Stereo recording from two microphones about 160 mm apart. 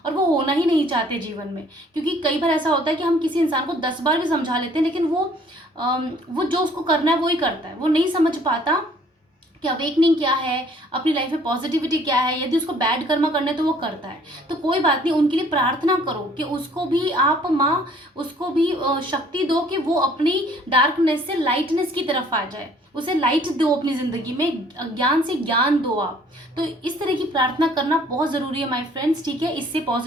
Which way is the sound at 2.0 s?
30° right (ahead or behind).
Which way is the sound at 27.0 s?
30° right (ahead or behind).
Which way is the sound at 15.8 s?
30° right (ahead or behind).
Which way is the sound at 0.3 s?
30° right (ahead or behind).